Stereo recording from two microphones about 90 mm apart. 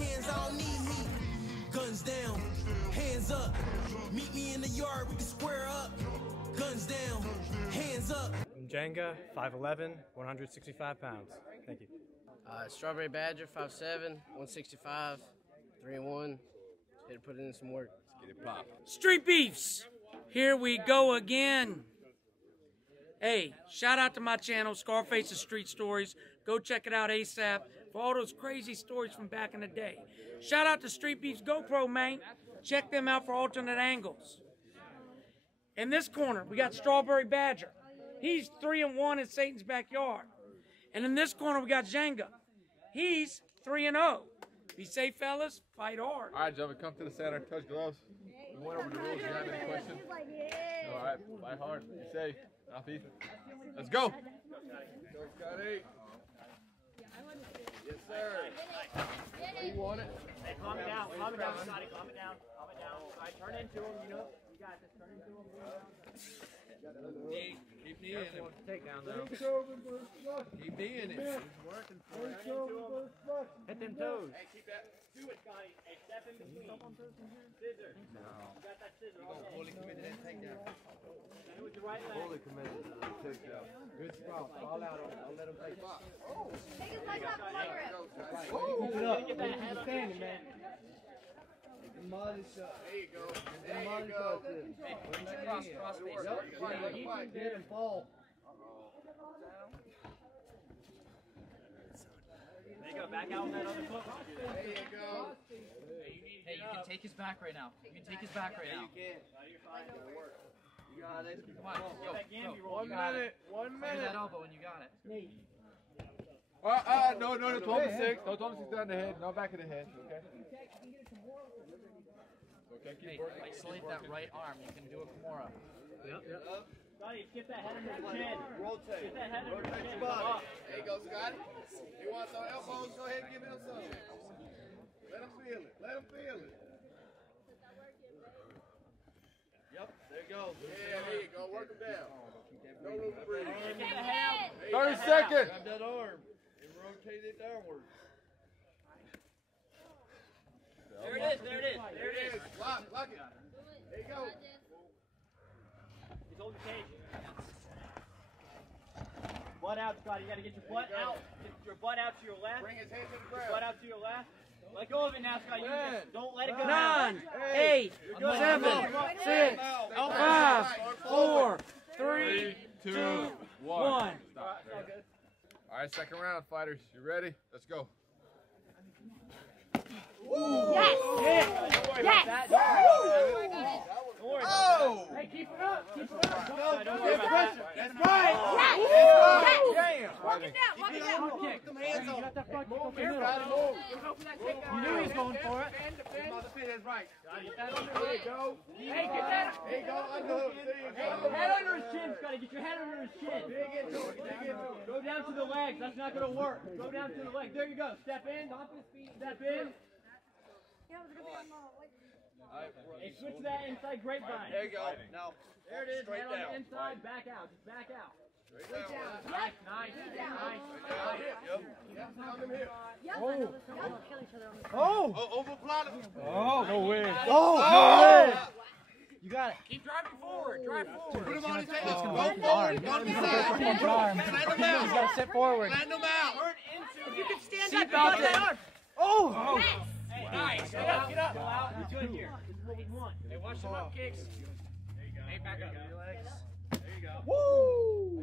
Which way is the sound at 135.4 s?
5° right (ahead or behind).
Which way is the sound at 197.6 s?
5° right (ahead or behind).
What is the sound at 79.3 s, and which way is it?
Speech, centre (ahead or behind).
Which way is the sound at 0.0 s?
Centre (ahead or behind).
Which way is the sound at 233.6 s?
15° right (ahead or behind).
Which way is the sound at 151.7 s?
Centre (ahead or behind).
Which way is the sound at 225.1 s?
Centre (ahead or behind).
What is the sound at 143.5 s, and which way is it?
Speech, 10° right (ahead or behind).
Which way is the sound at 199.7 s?
Centre (ahead or behind).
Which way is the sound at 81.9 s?
5° right (ahead or behind).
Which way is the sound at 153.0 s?
5° right (ahead or behind).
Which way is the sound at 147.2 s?
15° left (ahead or behind).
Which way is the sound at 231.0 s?
10° right (ahead or behind).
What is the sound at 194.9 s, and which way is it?
Speech, 15° right (ahead or behind).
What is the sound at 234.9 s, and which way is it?
Speech, 15° right (ahead or behind).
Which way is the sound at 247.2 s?
Centre (ahead or behind).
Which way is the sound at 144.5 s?
Centre (ahead or behind).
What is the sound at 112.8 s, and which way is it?
A man's voice, 5° right (ahead or behind).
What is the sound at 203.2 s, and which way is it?
A man's voice, 5° right (ahead or behind).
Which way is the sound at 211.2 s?
Centre (ahead or behind).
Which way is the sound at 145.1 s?
10° left (ahead or behind).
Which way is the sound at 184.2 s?
Centre (ahead or behind).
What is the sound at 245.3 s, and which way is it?
Speech, 5° right (ahead or behind).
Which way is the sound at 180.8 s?
15° right (ahead or behind).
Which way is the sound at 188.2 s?
Centre (ahead or behind).